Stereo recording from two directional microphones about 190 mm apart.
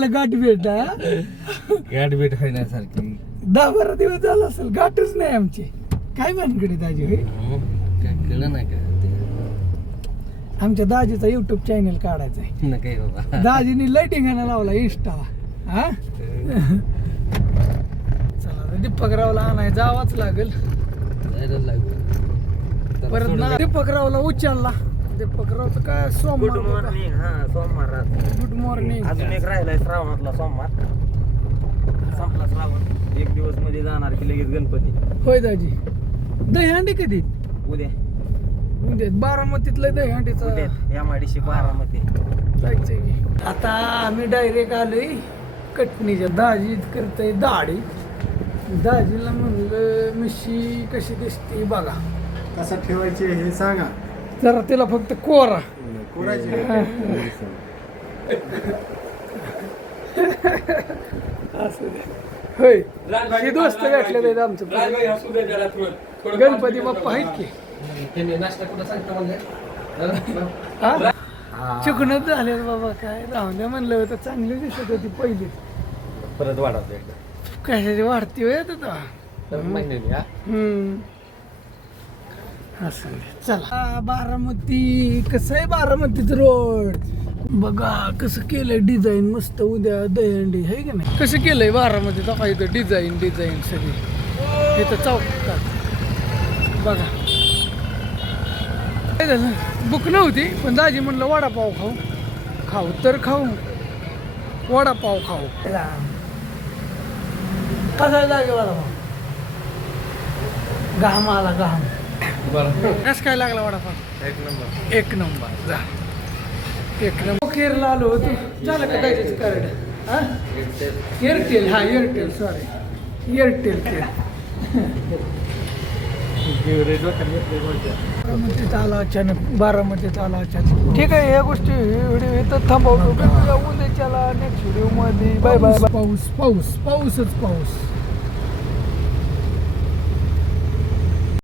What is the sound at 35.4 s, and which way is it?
Speech, 15° left (ahead or behind).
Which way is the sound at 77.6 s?
5° left (ahead or behind).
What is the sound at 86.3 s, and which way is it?
Speech, 30° right (ahead or behind).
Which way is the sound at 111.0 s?
5° right (ahead or behind).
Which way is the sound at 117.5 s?
10° right (ahead or behind).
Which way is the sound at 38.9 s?
15° right (ahead or behind).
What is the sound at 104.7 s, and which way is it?
Speech, 5° left (ahead or behind).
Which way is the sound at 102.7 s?
15° right (ahead or behind).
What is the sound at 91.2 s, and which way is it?
A woman's voice, centre (ahead or behind).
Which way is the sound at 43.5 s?
10° right (ahead or behind).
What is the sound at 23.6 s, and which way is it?
Speech, 20° right (ahead or behind).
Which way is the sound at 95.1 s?
5° right (ahead or behind).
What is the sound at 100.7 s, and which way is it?
Speech, 15° right (ahead or behind).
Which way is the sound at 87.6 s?
10° right (ahead or behind).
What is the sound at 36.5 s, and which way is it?
Speech, 30° right (ahead or behind).